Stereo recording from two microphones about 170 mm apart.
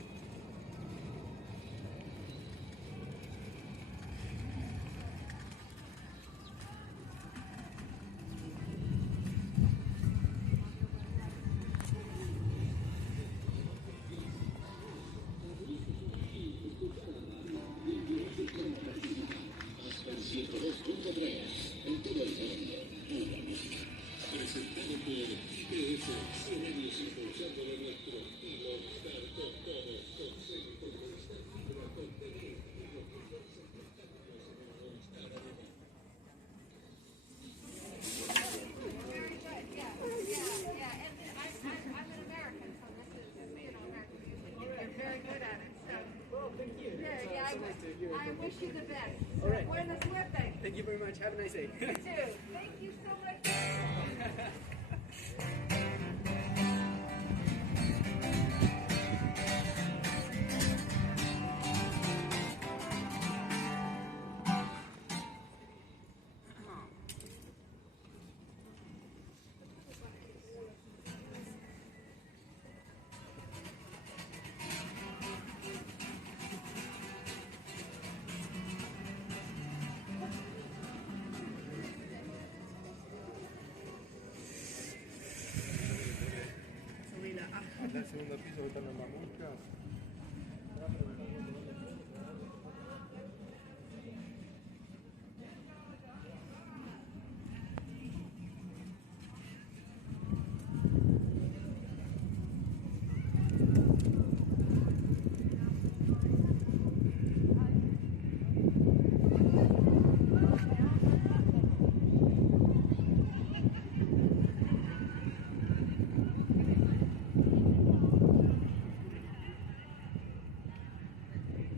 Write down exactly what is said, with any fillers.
I wish you the best. All right. Buena suerte. Thank you very much. Have a nice day. You too. Thank you so much. El segundo piso, ahorita nos vamos.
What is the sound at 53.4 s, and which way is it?
Music, 70° left (ahead or behind).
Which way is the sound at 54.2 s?
70° left (ahead or behind).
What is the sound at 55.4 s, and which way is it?
Music, 60° left (ahead or behind).